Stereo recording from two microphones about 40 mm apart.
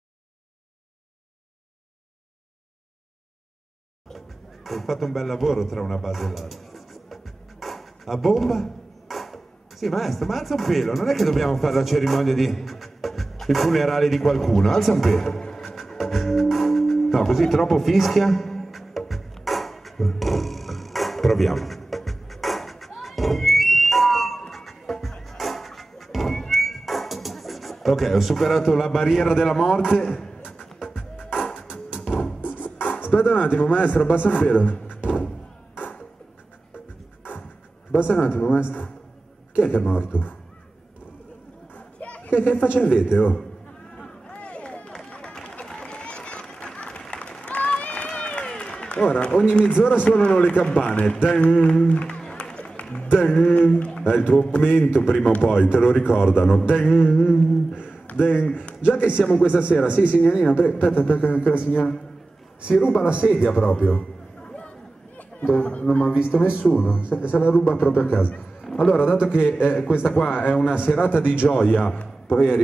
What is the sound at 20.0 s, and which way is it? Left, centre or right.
Mechanisms, centre.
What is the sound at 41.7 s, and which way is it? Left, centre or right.
Children playing, left.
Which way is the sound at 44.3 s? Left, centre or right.
Left.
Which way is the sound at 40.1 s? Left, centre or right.
Left.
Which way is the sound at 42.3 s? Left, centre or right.
Left.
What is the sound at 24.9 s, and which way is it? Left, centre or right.
Music, centre.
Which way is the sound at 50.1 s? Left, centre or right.
Left.